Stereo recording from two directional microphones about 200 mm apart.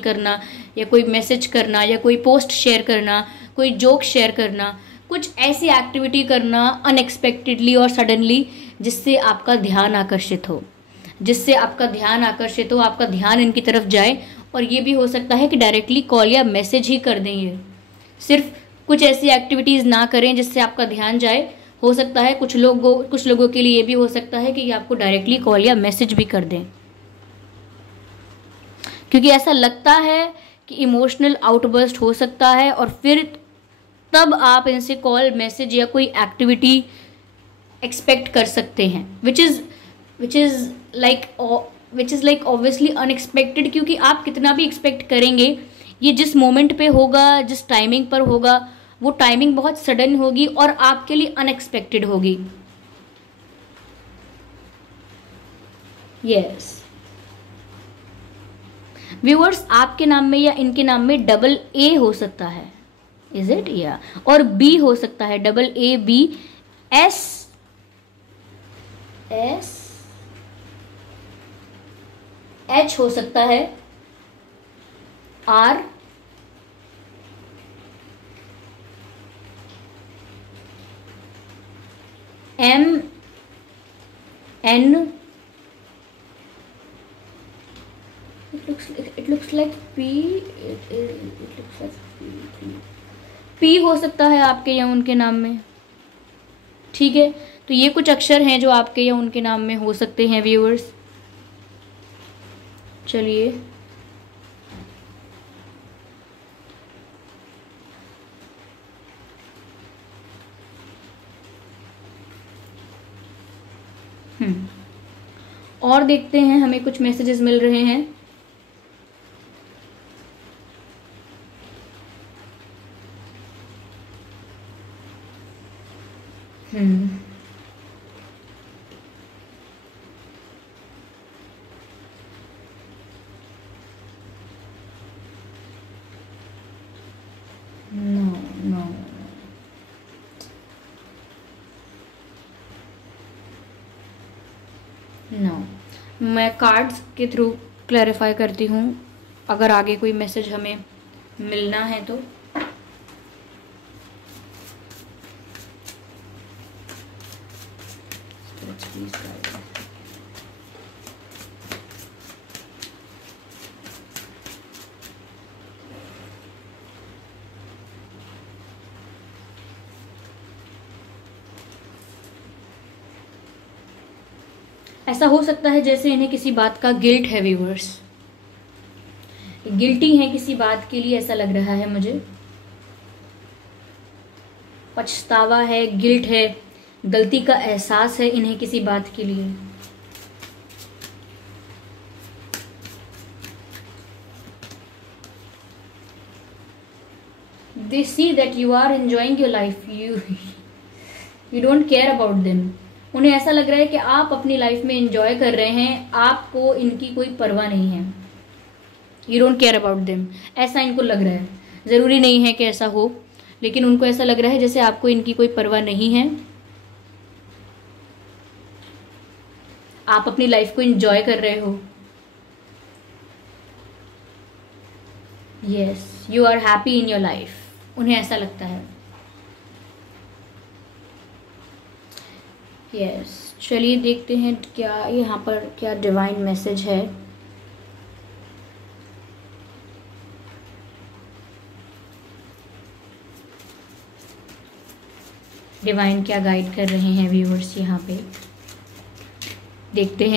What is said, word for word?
करना या कोई मैसेज करना या कोई पोस्ट शेयर करना, कोई जोक शेयर करना, कुछ ऐसी एक्टिविटी करना अनएक्सपेक्टेडली और सडनली जिससे आपका ध्यान आकर्षित हो, जिससे आपका ध्यान आकर्षित हो, आपका ध्यान इनकी तरफ जाए। और ये भी हो सकता है कि डायरेक्टली कॉल या मैसेज ही कर दें। ये सिर्फ कुछ ऐसी एक्टिविटीज़ ना करें जिससे आपका ध्यान जाए। हो सकता है कुछ लोगों कुछ लोगों के लिए ये भी हो सकता है कि आपको डायरेक्टली कॉल या मैसेज भी कर दें, क्योंकि ऐसा लगता है कि इमोशनल आउटबर्स्ट हो सकता है और फिर तब आप इनसे कॉल मैसेज या कोई एक्टिविटी एक्सपेक्ट कर सकते हैं, which is which is like which is like obviously unexpected. क्योंकि आप कितना भी एक्सपेक्ट करेंगे, ये जिस मोमेंट पे होगा, जिस टाइमिंग पर होगा, वो टाइमिंग बहुत सडन होगी और आपके लिए अनएक्सपेक्टेड होगी। यस व्यूअर्स, आपके नाम में या इनके नाम में डबल ए हो सकता है, इज इट? या और बी हो सकता है, double A B S S H हो सकता है, R M N it looks it looks like P it, it looks like P P हो सकता है आपके या उनके नाम में। ठीक है, तो ये कुछ अक्षर हैं जो आपके या उनके नाम में हो सकते हैं व्यूअर्स। चलिए हम्म और देखते हैं, हमें कुछ मैसेजेस मिल रहे हैं। हम्म नो नो नो मैं कार्ड्स के थ्रू क्लैरिफाई करती हूँ, अगर आगे कोई मैसेज हमें मिलना है तो। ऐसा हो सकता है जैसे इन्हें किसी बात का गिल्ट है व्यूअर्स, गिल्टी है किसी बात के लिए, ऐसा लग रहा है मुझे। पछतावा है, गिल्ट है, गलती का एहसास है इन्हें किसी बात के लिए। They see that you are enjoying your life, you you don't care about them। उन्हें ऐसा लग रहा है कि आप अपनी लाइफ में एंजॉय कर रहे हैं, आपको इनकी कोई परवाह नहीं है। You don't care about them, ऐसा इनको लग रहा है। ज़रूरी नहीं है कि ऐसा हो, लेकिन उनको ऐसा लग रहा है जैसे आपको इनकी कोई परवाह नहीं है, आप अपनी लाइफ को एंजॉय कर रहे हो। Yes, you are happy in your life, उन्हें ऐसा लगता है। Yes yes. चलिए देखते हैं क्या यहाँ पर क्या डिवाइन मैसेज है। डिवाइन क्या गाइड कर रहे हैं व्यूअर्स, यहाँ पे देखते हैं।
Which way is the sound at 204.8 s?
45° left (ahead or behind).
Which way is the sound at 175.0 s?
50° left (ahead or behind).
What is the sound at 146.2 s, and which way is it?
A woman's voice, 45° left (ahead or behind).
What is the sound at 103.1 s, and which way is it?
Speech, 50° left (ahead or behind).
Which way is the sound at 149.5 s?
45° left (ahead or behind).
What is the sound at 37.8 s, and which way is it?
A woman's voice, 40° left (ahead or behind).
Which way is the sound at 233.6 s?
40° left (ahead or behind).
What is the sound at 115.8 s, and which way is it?
A woman's voice, 45° left (ahead or behind).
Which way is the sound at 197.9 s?
45° left (ahead or behind).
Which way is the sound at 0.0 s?
40° left (ahead or behind).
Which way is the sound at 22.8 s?
30° left (ahead or behind).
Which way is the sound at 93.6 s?
45° left (ahead or behind).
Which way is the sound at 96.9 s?
50° left (ahead or behind).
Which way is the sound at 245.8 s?
50° left (ahead or behind).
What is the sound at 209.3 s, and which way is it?
A woman's voice, 50° left (ahead or behind).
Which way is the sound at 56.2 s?
30° left (ahead or behind).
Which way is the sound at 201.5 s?
45° left (ahead or behind).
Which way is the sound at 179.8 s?
50° left (ahead or behind).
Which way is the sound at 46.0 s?
45° left (ahead or behind).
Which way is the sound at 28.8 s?
50° left (ahead or behind).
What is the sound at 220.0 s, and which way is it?
A woman's voice, 50° left (ahead or behind).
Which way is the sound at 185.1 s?
50° left (ahead or behind).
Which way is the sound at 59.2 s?
50° left (ahead or behind).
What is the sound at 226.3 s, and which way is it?
A woman's voice, 50° left (ahead or behind).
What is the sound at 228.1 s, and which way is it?
A woman's voice, 40° left (ahead or behind).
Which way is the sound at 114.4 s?
40° left (ahead or behind).